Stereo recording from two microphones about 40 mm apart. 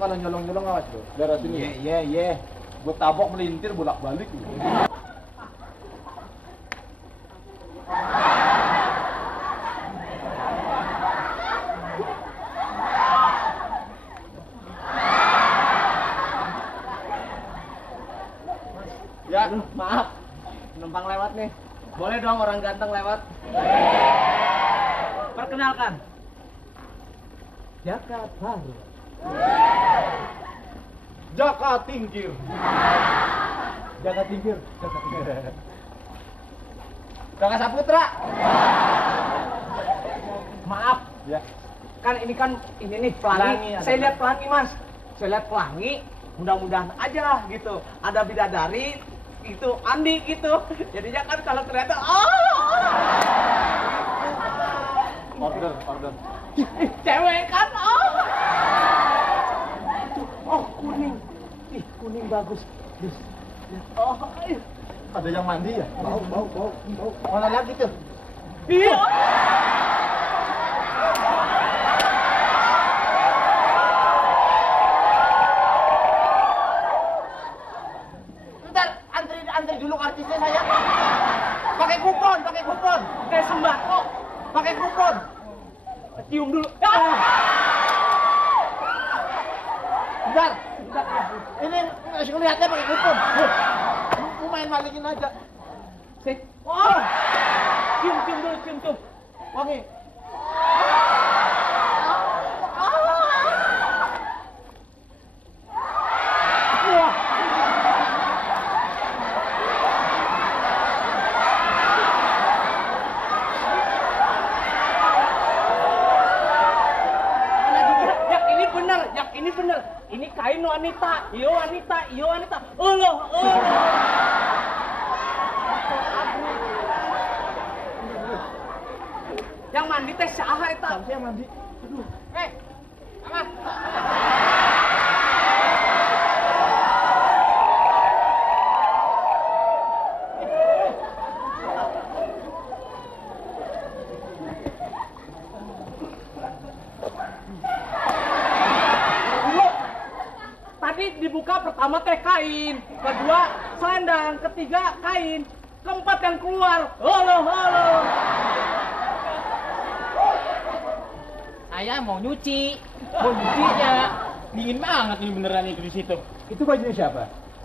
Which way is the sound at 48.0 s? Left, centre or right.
Left.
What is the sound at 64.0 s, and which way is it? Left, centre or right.
Speech, left.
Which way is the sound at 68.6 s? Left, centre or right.
Left.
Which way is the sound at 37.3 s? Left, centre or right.
Left.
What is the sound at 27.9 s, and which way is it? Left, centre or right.
A woman's voice, left.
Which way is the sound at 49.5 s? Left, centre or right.
Left.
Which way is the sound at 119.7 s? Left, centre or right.
Left.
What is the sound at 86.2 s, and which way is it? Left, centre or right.
Crowd, left.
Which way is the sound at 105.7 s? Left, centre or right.
Left.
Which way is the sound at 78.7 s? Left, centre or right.
Left.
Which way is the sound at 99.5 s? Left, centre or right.
Left.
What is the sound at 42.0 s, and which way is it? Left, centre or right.
A woman's voice, left.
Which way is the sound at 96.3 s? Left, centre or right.
Left.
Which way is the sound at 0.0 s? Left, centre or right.
Left.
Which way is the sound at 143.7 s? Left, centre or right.
Left.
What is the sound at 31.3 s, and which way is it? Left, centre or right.
A man's voice, left.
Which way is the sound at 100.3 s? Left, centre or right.
Left.